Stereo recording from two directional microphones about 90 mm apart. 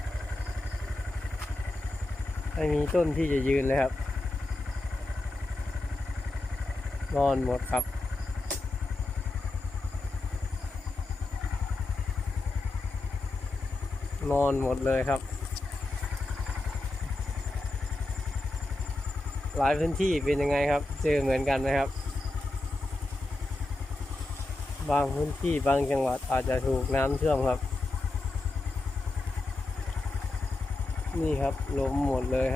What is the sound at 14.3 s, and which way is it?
Speech, 25° left (ahead or behind).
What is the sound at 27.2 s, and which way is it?
Speech, 10° left (ahead or behind).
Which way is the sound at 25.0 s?
20° left (ahead or behind).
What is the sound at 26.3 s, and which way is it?
Speech, 20° left (ahead or behind).